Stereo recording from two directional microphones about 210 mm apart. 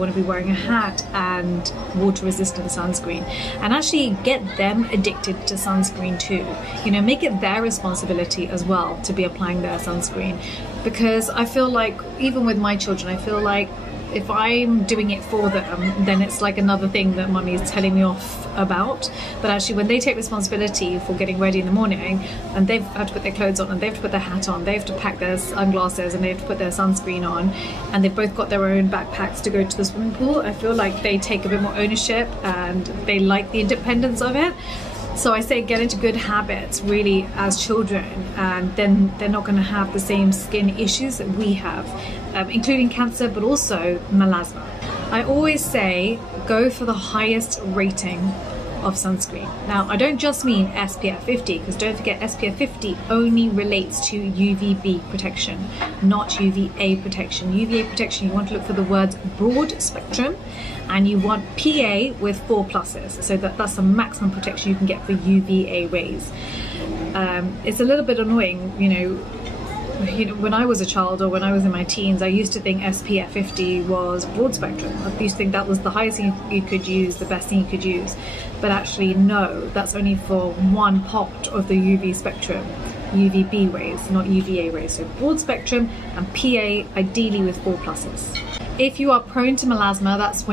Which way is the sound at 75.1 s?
10° right (ahead or behind).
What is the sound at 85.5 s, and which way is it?
Speech, 5° right (ahead or behind).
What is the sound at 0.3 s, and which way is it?
A woman's voice, 5° left (ahead or behind).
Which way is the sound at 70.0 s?
5° right (ahead or behind).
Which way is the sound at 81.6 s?
5° right (ahead or behind).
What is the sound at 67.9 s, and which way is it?
Speech, 10° right (ahead or behind).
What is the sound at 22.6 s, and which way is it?
A woman's voice, centre (ahead or behind).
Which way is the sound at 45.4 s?
Centre (ahead or behind).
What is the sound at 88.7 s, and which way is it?
Speech, 5° right (ahead or behind).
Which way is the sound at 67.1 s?
10° right (ahead or behind).